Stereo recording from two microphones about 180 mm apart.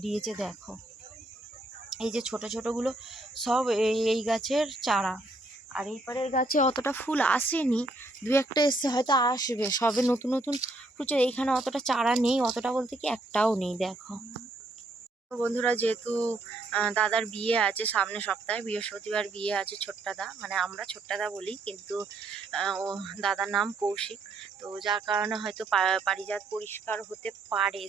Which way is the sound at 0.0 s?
Centre (ahead or behind).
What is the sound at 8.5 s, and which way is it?
A woman's voice, 25° left (ahead or behind).